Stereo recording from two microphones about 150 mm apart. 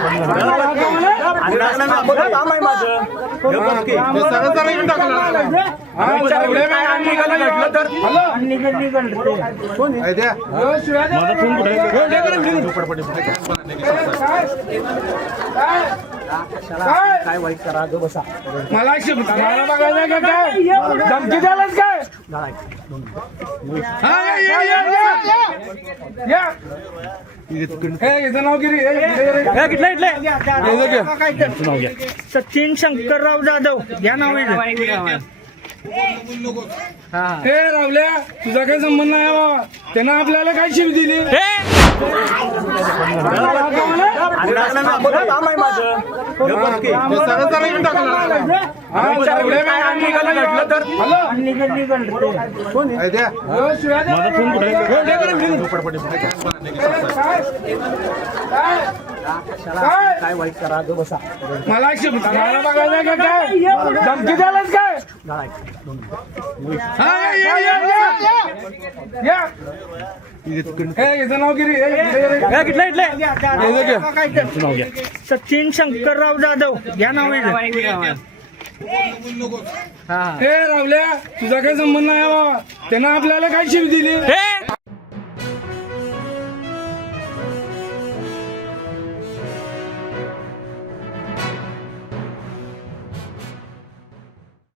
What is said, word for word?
काय वाईट करा ग बसा मला बघायला काय धमकी द्यायलाच काय सचिन शंकरराव जाधव या नाव हे रावल्या तुझा काही संबंध नाही बाबा त्यानं आपल्याला काय शिव दिली काय वाईट करा ग बसा मला बघायला काय धमकी द्यायलाच काय सचिन शंकरराव जाधव या नाव हे रावल्या तुझा काही संबंध नाही बाबा त्यानं आपल्याला काय शिव दिली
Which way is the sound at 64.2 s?
25° left (ahead or behind).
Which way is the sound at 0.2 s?
5° right (ahead or behind).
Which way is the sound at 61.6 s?
70° left (ahead or behind).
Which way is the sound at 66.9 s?
90° left.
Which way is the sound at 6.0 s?
10° right (ahead or behind).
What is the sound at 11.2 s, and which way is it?
Speech, 60° right (ahead or behind).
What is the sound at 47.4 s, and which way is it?
Chatter, centre (ahead or behind).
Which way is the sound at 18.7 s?
70° left (ahead or behind).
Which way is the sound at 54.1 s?
60° right (ahead or behind).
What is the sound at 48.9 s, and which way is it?
A man's voice, 10° right (ahead or behind).